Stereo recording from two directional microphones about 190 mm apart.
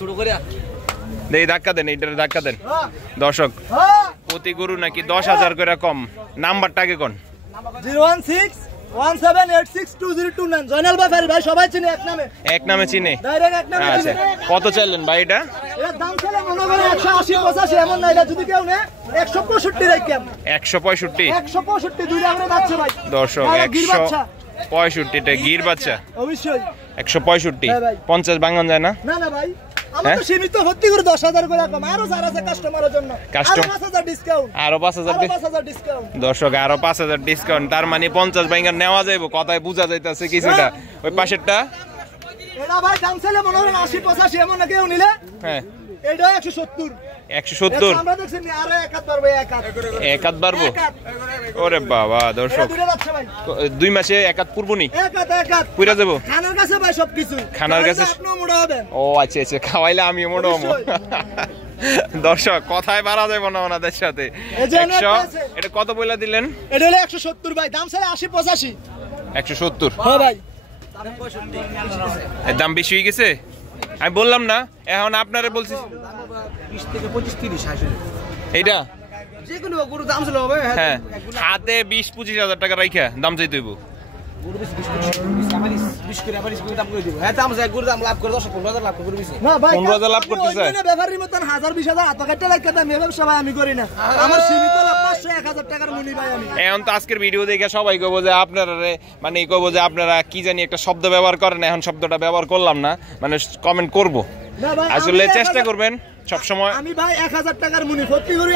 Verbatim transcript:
দেখি ধাক্কা দেন, এইটার ধাক্কা দেন দর্শক। প্রতি গরু নাকি দশ হাজার করে কম। নাম্বারটা আগে কোন? Zero one six one seven eight six two zero two nine. Joynal ব্যাপারী ভাই, সবাই চিনে এক নামে। এক নামে চিনে, ডাইরেক্ট এক নামে চিনে। কত চাইলেন ভাই এটা? এর দাম ছিল মনে করে একশো আশি পঁচাশি, এমন না। এটা যদি কেউ নেয় একশো পঁয়ষট্টি রাখলাম। একশো পঁয়ষট্টি একশো পঁয়ষট্টি দুই আমরা যাচ্ছে ভাই দর্শক। একশো পঁয়ষট্টি টা গির বাচ্চা, অবশ্যই একশো পঁয়ষট্টি। পঞ্চাশ ভাঙন যায় না? না না ভাই, আমরা তো সীমিত ভর্তি করে দশ হাজার করে কম। আরো যারা আছে কাস্টমারের জন্য আরো পাঁচ হাজার ডিসকাউন্ট। আরো পাঁচ হাজার ডিসকাউন্ট দর্শক, আরো পাঁচ হাজার ডিসকাউন্ট। তার মানে পঞ্চাশ ভাঙন নেওয়া যাইবো, কথায় বোঝা যাইতাছে কিছুটা। ওই পাশেরটা এটা ভাই দাম ছিল মনে হয় আশি পঁচাশি, এমন না কেউ নিলে হ্যাঁ এটা একশো সত্তর। একশো সত্তর আমরা দেখছি আরো এক হাত বাড়বে। এক হাত এক হাত বাড়বো? ওরে বাবা দর্শক, দুই মাসে এক হাত পূর্বনি। এক হাত এক হাত পুরা যাবো খানার কাছে ভাই, সবকিছু খানার কাছে। আপনিও মোটা হবেন। ও আচ্ছা আচ্ছা, খাওয়াইলে আমিও মোটা হবো দর্শক। কথায় বাড়া যাবে না ওনাদের সাথে। একশো এটা কত বলে দিলেন? এটা হলো একশো সত্তর ভাই, দাম ছিল আশি পঁচাশি। একশো সত্তর হ্যাঁ ভাই, এর দাম বেশি হয়ে গেছে। আমি বললাম না, এখন আপনারা বলছি এইটা হ্যাঁ হাতে বিশ পঁচিশ হাজার টাকা রাইখা দাম চাইতে হইব। আজকের ভিডিও দেখে সবাই কব যে আপনারা মানে কব যে আপনারা কি জানি একটা শব্দ ব্যবহার করেন, এখন শব্দটা ব্যবহার করলাম না, মানে কমেন্ট করবো। আসলে চেষ্টা করবেন সবসময়। আমি ভাই এক হাজার টাকার মুনি ভর্তি করি।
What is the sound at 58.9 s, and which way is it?
Speech, 15° left (ahead or behind).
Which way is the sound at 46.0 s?
70° left (ahead or behind).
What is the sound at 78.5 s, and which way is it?
A man's voice, 25° left (ahead or behind).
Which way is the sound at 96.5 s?
5° left (ahead or behind).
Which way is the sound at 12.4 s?
15° left (ahead or behind).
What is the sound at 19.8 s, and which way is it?
Speech, 10° left (ahead or behind).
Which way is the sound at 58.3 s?
85° left.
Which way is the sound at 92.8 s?
40° left (ahead or behind).